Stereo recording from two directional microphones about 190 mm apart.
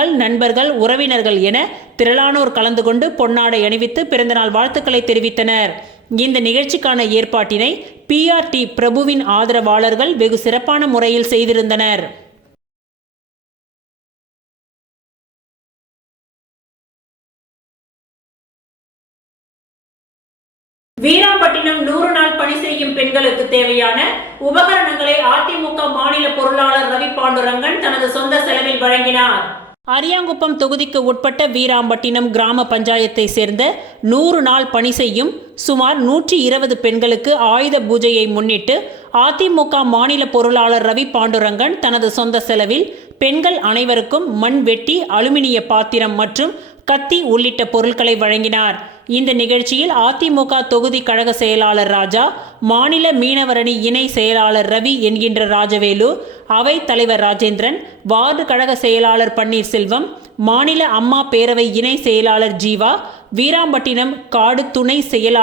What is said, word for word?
நண்பர்கள், உறவினர்கள் என திரளானோர் கலந்து கொண்டு பொன்னாடை அணிவித்து பிறந்தநாள் வாழ்த்துக்களை தெரிவித்தனர். இந்த நிகழ்ச்சிக்கான ஏற்பாட்டினை பி ஆர் டி பிரபுவின் ஆதரவாளர்கள் வெகு சிறப்பான முறையில் செய்திருந்தனர். வீராம்பட்டினம் நூறு நாள் பணி செய்யும் பெண்களுக்கு தேவையான உபகரணங்களை அதிமுக மாநில பொருளாளர் ரவி பாண்டுரங்கன் தனது சொந்த செலவில் வழங்கினார். அரியாங்குப்பம் தொகுதிக்கு உட்பட்ட வீராம்பட்டினம் கிராம பஞ்சாயத்தை சேர்ந்த நூறு நாள் பணி செய்யும் சுமார் நூற்றி இருபது பெண்களுக்கு ஆயுத பூஜையை முன்னிட்டு அதிமுக மாநில பொருளாளர் ரவி பாண்டுரங்கன் தனது சொந்த செலவில் பெண்கள் அனைவருக்கும் மண் வெட்டி, அலுமினிய பாத்திரம் மற்றும் கத்தி உள்ளிட்ட பொருட்களை வழங்கினார். இந்த நிகழ்ச்சியில் அதிமுக தொகுதி கழக செயலாளர் ராஜா, மாநில மீனவரணி இணை செயலாளர் ரவி என்கின்ற ராஜவேலு, அவை தலைவர் ராஜேந்திரன், வார்டு கழக செயலாளர் பன்னீர்செல்வம், மாநில அம்மா பேரவை இணை செயலாளர் ஜீவா, வீராம்பட்டினம் காடு துணை செயலாளர்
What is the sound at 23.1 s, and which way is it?
Speech, 5° left (ahead or behind).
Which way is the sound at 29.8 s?
30° right (ahead or behind).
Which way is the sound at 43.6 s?
35° right (ahead or behind).